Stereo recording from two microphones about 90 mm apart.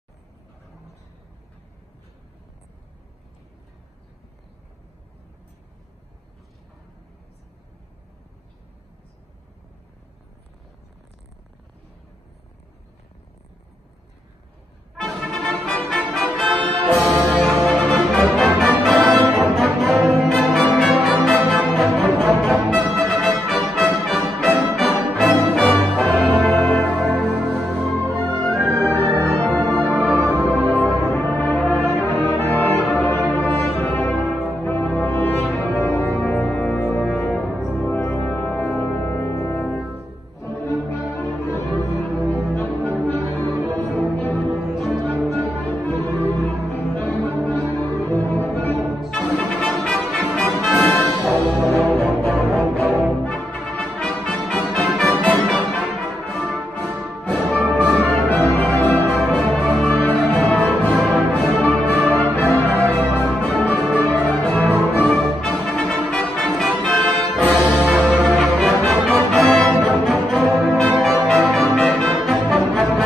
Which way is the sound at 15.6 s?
10° left (ahead or behind).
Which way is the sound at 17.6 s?
10° left (ahead or behind).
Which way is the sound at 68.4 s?
5° left (ahead or behind).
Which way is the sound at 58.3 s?
20° left (ahead or behind).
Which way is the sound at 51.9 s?
5° left (ahead or behind).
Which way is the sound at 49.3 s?
10° left (ahead or behind).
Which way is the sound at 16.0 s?
Centre (ahead or behind).